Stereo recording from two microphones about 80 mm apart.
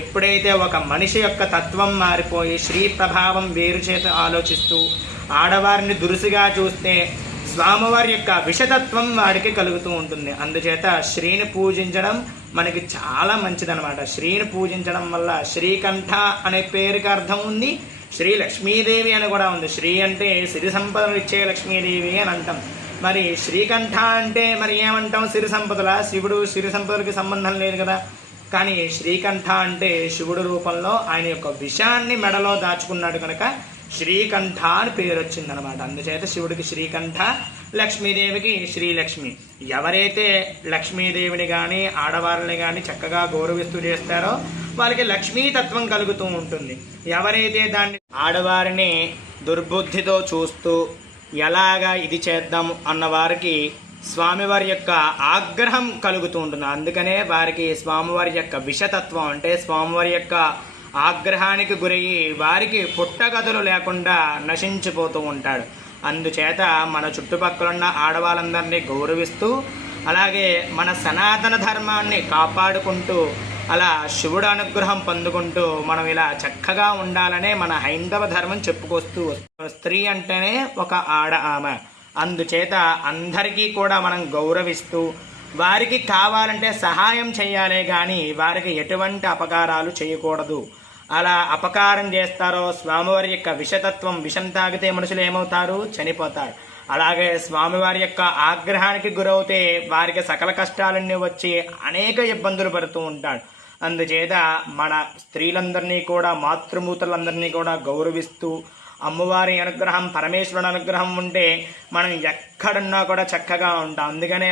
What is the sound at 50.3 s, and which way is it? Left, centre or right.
A man's voice, right.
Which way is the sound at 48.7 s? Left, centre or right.
Right.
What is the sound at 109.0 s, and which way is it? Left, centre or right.
A man's voice, right.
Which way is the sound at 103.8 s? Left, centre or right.
Right.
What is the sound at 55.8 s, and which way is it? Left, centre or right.
A man's voice, right.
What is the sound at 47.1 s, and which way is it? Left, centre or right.
A man's voice, right.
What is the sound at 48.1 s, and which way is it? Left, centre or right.
A man's voice, centre.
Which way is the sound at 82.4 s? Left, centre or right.
Right.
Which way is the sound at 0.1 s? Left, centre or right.
Right.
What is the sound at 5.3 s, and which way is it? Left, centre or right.
A man's voice, right.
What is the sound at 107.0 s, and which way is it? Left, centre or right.
A man's voice, right.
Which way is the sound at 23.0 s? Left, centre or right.
Right.